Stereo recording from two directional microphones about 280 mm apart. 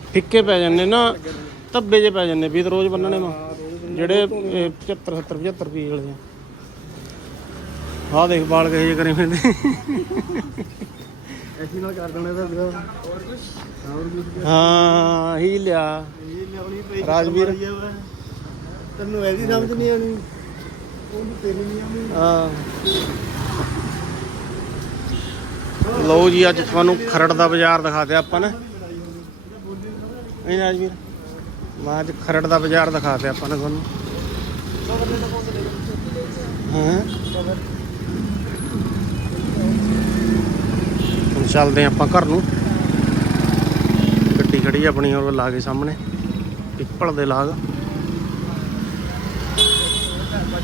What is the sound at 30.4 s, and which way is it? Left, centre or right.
Speech, right.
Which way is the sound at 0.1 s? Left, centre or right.
Centre.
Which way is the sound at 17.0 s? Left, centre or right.
Centre.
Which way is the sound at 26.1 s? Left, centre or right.
Centre.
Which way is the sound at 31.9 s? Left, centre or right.
Centre.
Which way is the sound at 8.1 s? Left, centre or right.
Centre.